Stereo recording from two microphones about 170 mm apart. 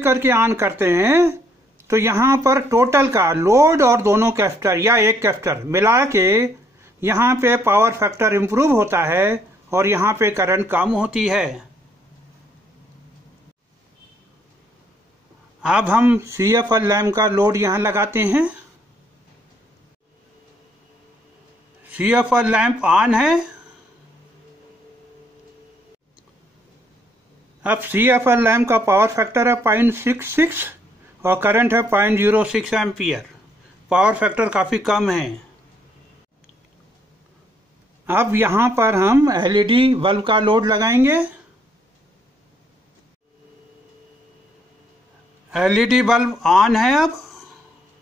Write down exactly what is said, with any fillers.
करके ऑन करते हैं तो यहाँ पर टोटल का लोड और दोनों कैपेसिटर या एक कैपेसिटर मिला के यहाँ पे पावर फैक्टर इंप्रूव होता है और यहाँ पे करंट कम होती है। अब हम सी एफ एल लैम्प का लोड यहाँ लगाते हैं। C F L lamp on है। अब सी एफ एल लैम्प का पावर फैक्टर है पॉइंट सिक्स सिक्स और करंट है point zero six ampere. Power factor काफी कम है। अब यहाँ पर हम एल ई डी बल्ब का लोड लगाएंगे। L E D bulb on है। अब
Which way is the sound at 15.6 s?
5° right (ahead or behind).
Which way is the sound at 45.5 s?
Centre (ahead or behind).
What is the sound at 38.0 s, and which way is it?
Speech, 15° right (ahead or behind).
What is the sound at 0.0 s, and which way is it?
Speech, 15° right (ahead or behind).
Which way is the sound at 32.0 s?
10° right (ahead or behind).